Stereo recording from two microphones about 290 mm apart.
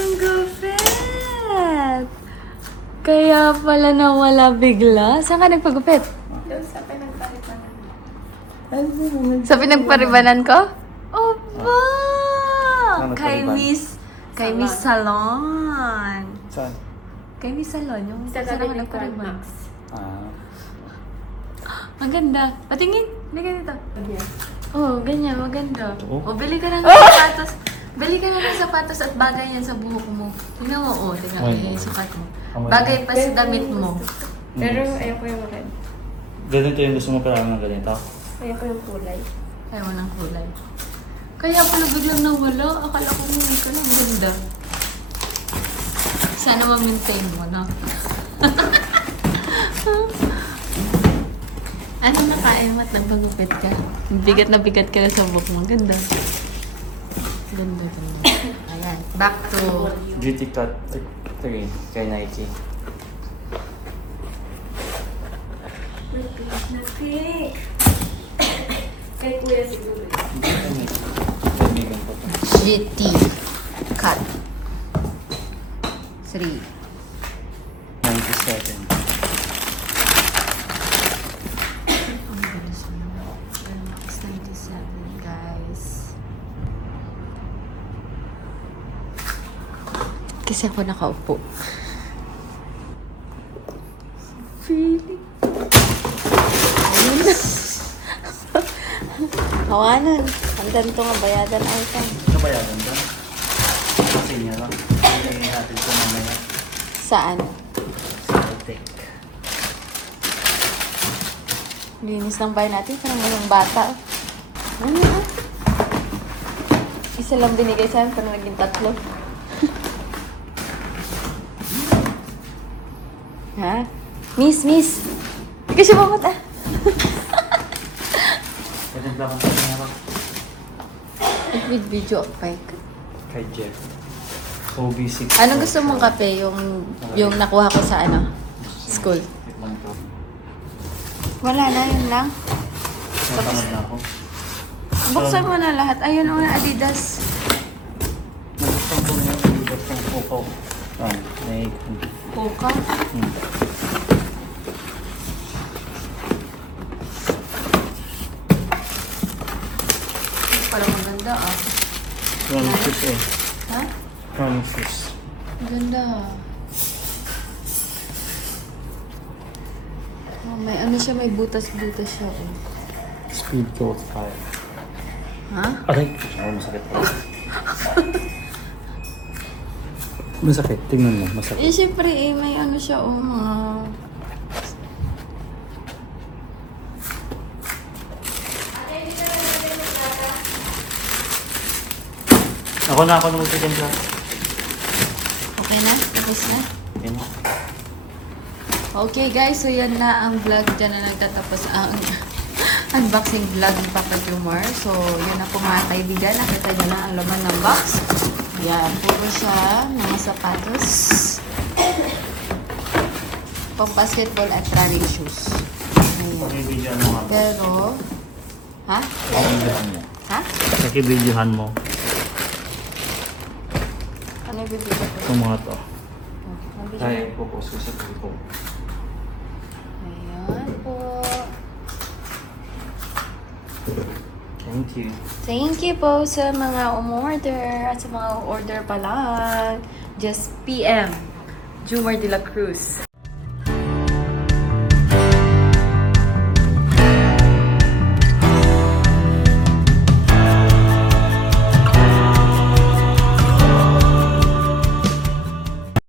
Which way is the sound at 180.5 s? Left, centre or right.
Centre.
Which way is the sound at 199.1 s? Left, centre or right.
Centre.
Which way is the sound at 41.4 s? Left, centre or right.
Centre.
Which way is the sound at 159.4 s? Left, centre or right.
Centre.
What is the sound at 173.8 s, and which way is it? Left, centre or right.
Speech, centre.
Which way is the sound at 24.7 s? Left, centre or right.
Centre.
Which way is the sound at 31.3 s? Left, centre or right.
Centre.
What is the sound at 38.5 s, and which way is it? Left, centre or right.
A woman's voice, centre.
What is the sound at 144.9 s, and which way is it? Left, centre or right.
A woman's voice, centre.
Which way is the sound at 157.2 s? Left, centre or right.
Centre.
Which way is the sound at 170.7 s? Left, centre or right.
Centre.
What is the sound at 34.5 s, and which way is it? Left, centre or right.
A woman's voice, centre.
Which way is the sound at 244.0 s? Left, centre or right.
Centre.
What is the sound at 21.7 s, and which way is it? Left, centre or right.
A woman's voice, centre.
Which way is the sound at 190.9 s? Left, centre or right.
Centre.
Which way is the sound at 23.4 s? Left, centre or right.
Centre.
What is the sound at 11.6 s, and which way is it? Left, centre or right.
Cat, centre.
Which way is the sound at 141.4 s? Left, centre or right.
Centre.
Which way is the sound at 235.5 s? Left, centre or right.
Centre.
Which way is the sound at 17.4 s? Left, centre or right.
Centre.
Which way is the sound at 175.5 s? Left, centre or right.
Centre.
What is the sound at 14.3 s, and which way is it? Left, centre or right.
A woman's voice, centre.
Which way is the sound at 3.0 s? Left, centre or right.
Centre.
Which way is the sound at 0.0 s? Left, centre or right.
Centre.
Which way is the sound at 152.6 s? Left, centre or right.
Centre.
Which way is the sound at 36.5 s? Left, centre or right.
Right.